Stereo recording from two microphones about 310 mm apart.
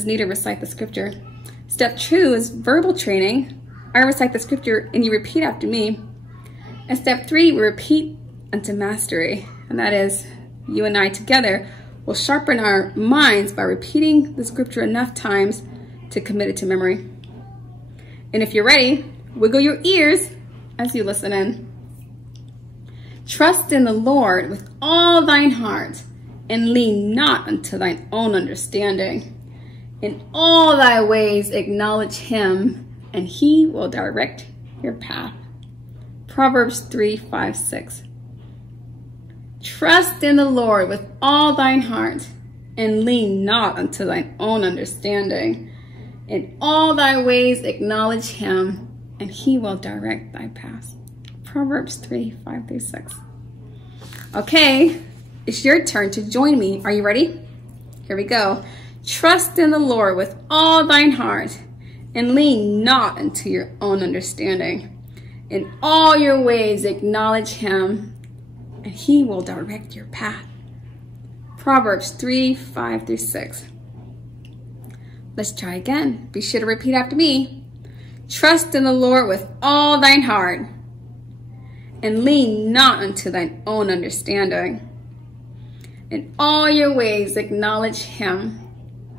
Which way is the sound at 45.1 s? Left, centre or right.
Centre.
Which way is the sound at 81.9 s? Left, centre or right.
Centre.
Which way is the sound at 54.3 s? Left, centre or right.
Centre.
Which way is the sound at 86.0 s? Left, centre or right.
Centre.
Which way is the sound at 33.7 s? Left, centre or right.
Centre.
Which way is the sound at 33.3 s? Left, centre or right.
Left.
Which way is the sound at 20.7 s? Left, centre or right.
Centre.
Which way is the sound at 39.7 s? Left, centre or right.
Centre.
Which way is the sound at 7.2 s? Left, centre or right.
Centre.